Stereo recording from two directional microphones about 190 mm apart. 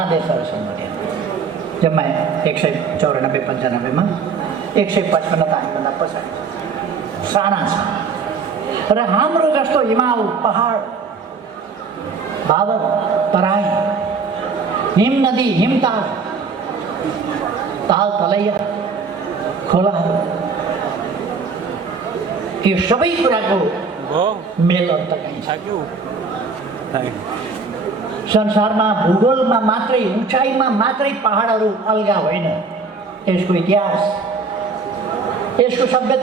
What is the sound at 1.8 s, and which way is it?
A man's voice, 20° right (ahead or behind).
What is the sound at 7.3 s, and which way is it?
A man's voice, 20° right (ahead or behind).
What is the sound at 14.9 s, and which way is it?
A man's voice, 20° right (ahead or behind).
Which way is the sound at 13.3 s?
20° right (ahead or behind).